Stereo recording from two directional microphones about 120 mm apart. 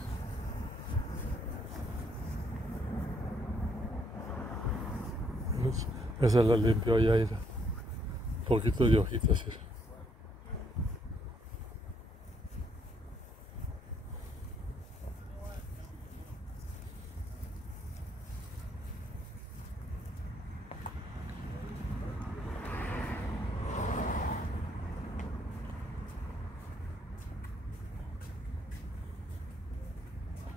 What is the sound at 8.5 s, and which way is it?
Speech, 45° right (ahead or behind).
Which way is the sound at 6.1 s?
30° right (ahead or behind).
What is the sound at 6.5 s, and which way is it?
Speech, 45° right (ahead or behind).